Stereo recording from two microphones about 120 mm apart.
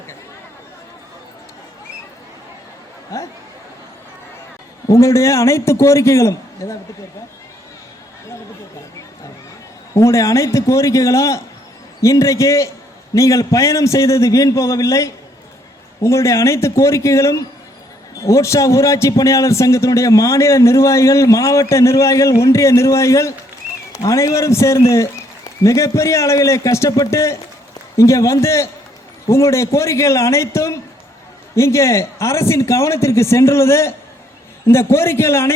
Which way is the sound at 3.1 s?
25° left (ahead or behind).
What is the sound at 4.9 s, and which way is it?
A man's voice, 25° left (ahead or behind).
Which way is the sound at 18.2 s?
25° left (ahead or behind).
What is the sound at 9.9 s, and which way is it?
A man's voice, 25° left (ahead or behind).